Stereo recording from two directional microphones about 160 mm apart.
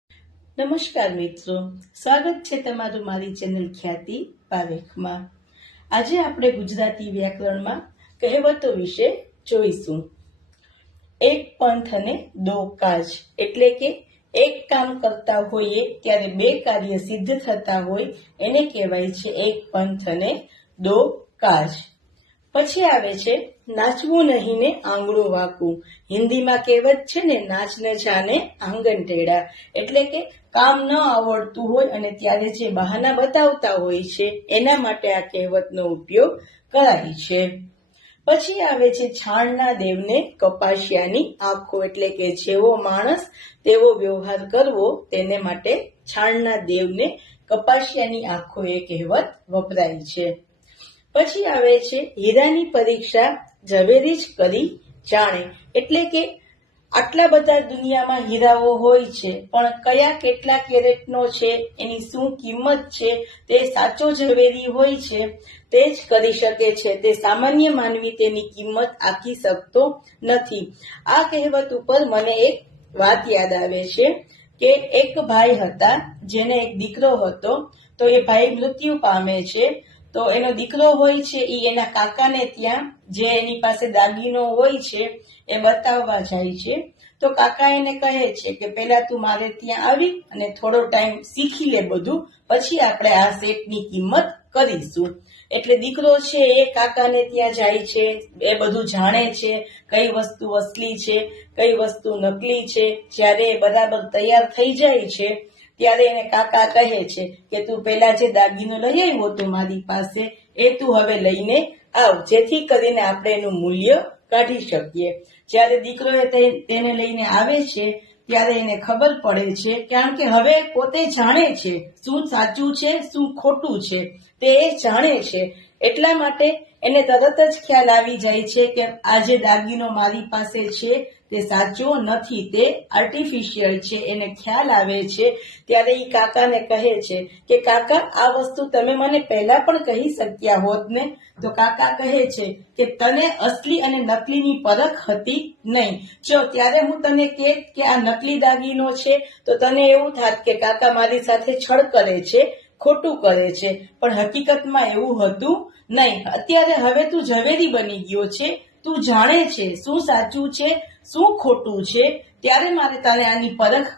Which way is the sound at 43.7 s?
45° left (ahead or behind).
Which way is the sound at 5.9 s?
35° left (ahead or behind).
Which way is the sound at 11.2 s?
40° left (ahead or behind).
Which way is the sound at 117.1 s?
35° left (ahead or behind).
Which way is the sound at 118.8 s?
35° left (ahead or behind).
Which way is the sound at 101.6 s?
40° left (ahead or behind).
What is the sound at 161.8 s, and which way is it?
Speech, 35° left (ahead or behind).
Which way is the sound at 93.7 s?
35° left (ahead or behind).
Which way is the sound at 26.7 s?
40° left (ahead or behind).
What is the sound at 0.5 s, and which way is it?
A woman's voice, 40° left (ahead or behind).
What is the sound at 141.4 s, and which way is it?
Speech, 35° left (ahead or behind).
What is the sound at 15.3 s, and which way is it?
A woman's voice, 35° left (ahead or behind).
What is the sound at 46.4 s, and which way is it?
A woman's voice, 35° left (ahead or behind).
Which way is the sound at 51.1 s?
35° left (ahead or behind).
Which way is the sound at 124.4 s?
40° left (ahead or behind).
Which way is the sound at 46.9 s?
35° left (ahead or behind).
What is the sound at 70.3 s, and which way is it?
A woman's voice, 35° left (ahead or behind).